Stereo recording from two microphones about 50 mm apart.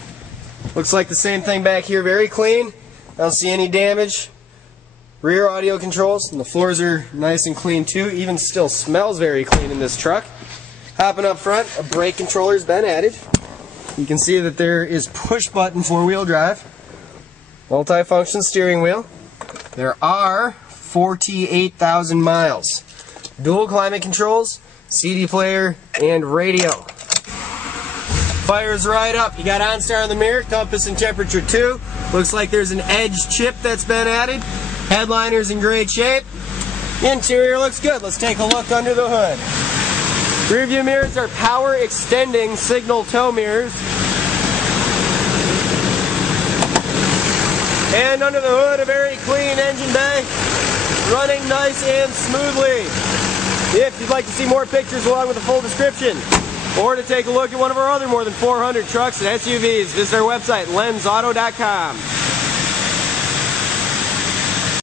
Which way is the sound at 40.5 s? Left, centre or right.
Right.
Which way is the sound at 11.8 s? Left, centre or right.
Centre.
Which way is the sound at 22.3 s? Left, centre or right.
Right.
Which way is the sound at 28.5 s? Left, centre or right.
Right.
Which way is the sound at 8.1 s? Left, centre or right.
Right.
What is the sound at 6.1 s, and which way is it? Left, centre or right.
Speech, right.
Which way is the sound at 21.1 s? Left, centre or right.
Right.